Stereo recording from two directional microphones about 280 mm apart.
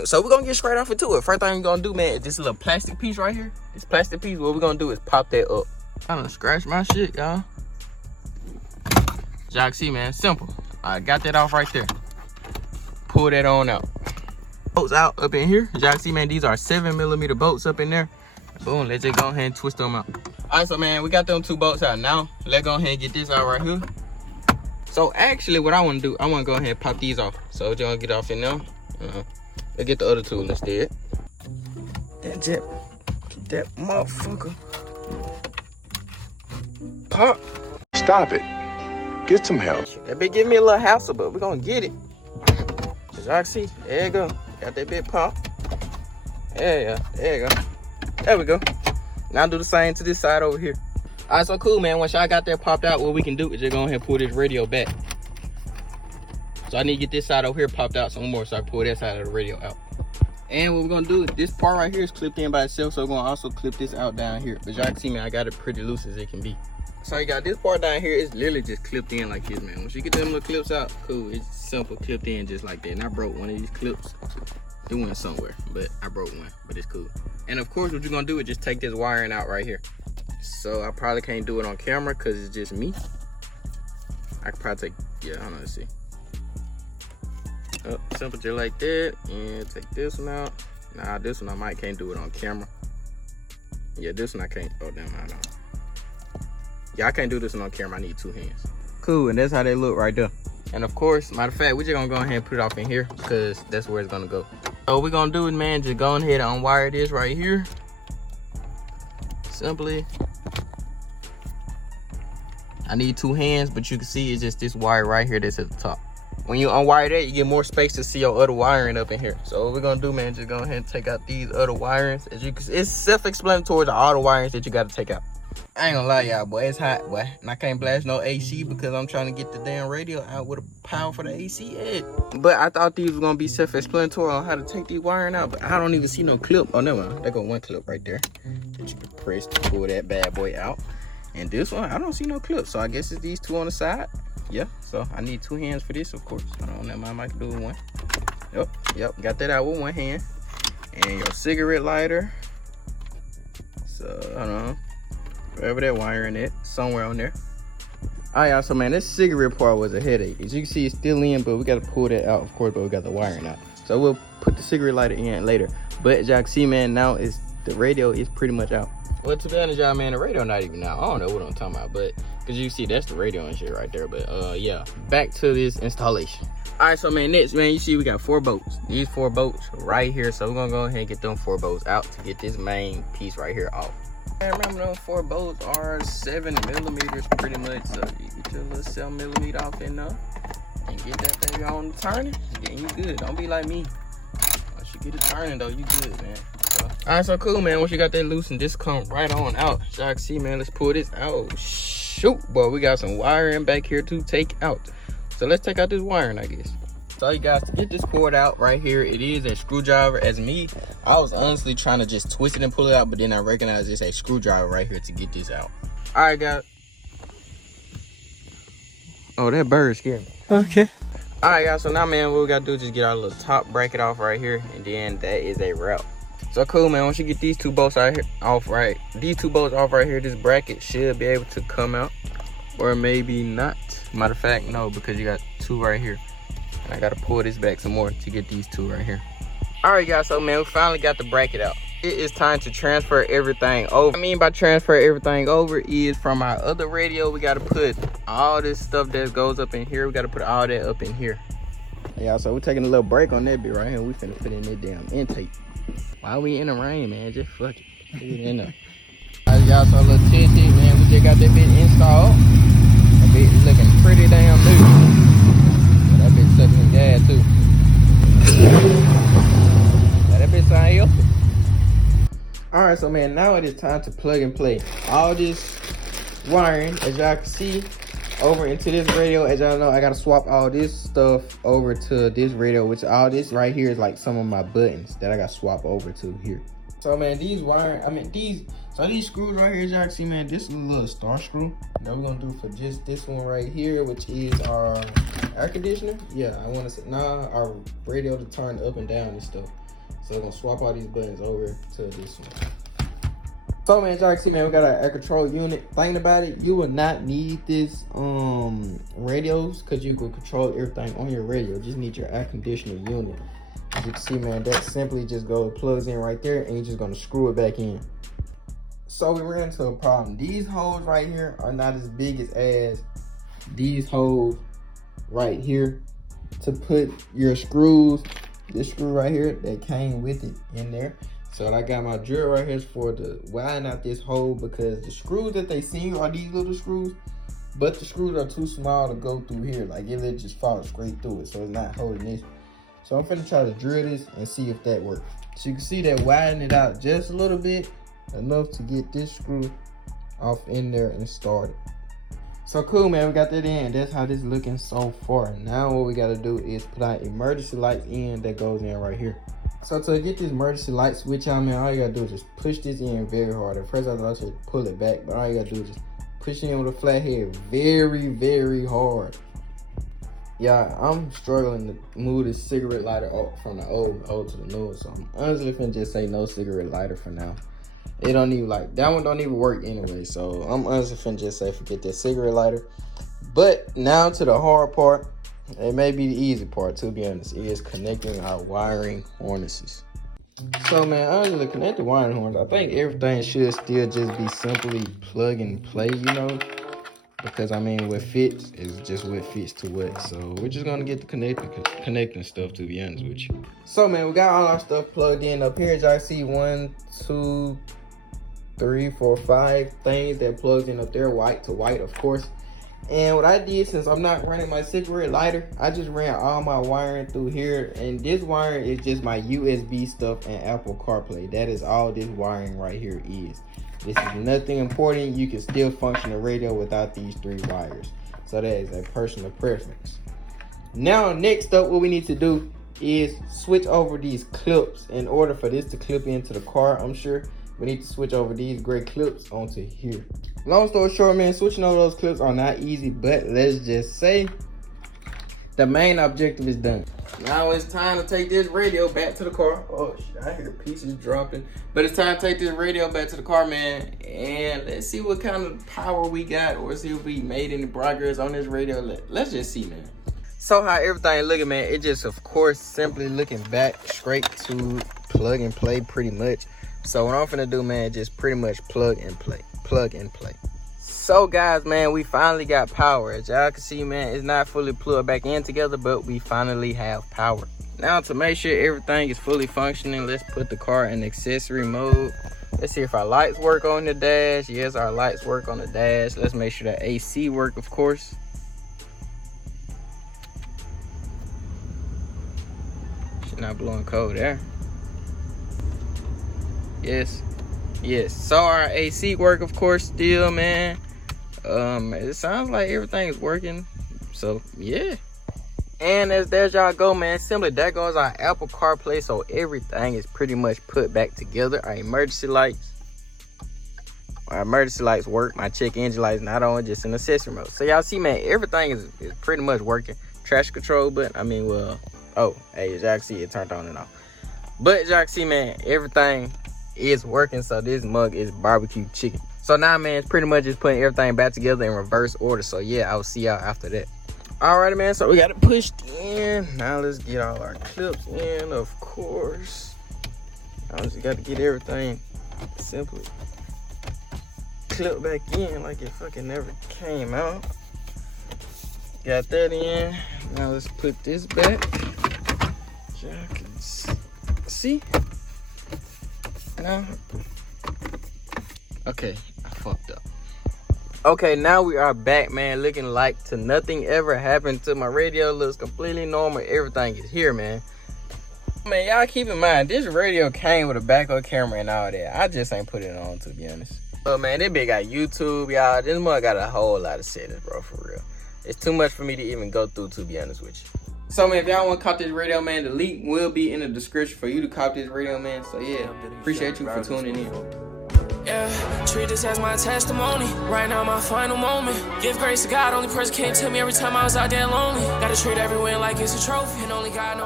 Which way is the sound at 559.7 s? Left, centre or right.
Centre.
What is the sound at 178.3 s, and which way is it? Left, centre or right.
Speech, left.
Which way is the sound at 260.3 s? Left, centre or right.
Centre.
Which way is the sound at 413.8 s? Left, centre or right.
Right.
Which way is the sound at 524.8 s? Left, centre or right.
Right.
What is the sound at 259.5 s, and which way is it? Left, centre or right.
Speech, centre.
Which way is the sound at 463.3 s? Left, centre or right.
Centre.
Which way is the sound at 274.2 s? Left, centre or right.
Left.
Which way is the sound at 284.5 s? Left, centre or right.
Right.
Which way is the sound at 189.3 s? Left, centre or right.
Centre.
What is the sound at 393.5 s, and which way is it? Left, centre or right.
Speech, centre.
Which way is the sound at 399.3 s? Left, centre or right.
Centre.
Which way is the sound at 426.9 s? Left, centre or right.
Left.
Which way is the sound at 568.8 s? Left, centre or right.
Centre.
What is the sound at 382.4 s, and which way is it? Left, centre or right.
Speech, centre.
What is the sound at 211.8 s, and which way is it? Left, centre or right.
Speech, centre.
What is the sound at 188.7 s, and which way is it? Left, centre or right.
Music, centre.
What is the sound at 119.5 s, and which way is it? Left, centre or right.
Speech, centre.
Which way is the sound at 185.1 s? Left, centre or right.
Centre.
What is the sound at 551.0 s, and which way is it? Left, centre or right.
Speech, centre.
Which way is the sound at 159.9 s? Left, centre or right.
Centre.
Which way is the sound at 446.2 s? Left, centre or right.
Centre.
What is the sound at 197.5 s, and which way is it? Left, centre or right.
Speech, centre.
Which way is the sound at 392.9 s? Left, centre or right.
Centre.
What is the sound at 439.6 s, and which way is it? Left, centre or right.
Speech, centre.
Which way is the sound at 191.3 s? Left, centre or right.
Centre.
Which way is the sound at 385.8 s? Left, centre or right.
Centre.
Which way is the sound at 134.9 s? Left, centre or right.
Centre.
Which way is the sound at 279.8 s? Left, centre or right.
Right.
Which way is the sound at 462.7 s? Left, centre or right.
Centre.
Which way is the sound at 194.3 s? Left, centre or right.
Centre.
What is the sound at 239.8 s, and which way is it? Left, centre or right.
Speech, centre.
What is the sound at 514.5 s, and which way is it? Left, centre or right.
Speech, centre.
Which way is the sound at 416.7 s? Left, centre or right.
Centre.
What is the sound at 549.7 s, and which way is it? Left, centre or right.
Speech, centre.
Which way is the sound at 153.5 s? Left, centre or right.
Centre.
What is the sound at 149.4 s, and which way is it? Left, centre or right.
Speech, centre.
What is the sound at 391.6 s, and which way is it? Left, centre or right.
Speech, left.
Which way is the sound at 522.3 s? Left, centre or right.
Centre.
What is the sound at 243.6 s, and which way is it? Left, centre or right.
Speech, centre.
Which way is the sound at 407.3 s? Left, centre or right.
Right.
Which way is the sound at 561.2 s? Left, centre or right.
Centre.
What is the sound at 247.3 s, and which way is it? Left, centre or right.
Speech, centre.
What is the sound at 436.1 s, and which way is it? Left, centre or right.
Speech, left.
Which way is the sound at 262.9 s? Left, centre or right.
Centre.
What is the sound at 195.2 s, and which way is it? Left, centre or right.
Speech, centre.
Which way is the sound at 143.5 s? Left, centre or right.
Centre.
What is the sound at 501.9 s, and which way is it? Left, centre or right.
Speech, centre.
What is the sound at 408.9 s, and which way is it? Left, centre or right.
Speech, centre.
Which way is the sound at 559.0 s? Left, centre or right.
Centre.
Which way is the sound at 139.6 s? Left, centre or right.
Centre.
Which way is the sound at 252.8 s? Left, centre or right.
Centre.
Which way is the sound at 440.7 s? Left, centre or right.
Centre.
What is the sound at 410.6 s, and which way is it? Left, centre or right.
Speech, right.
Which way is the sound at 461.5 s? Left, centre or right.
Centre.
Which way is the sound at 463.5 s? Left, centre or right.
Centre.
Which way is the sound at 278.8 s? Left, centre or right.
Centre.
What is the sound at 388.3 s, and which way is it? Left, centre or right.
Speech, centre.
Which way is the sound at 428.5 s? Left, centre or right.
Left.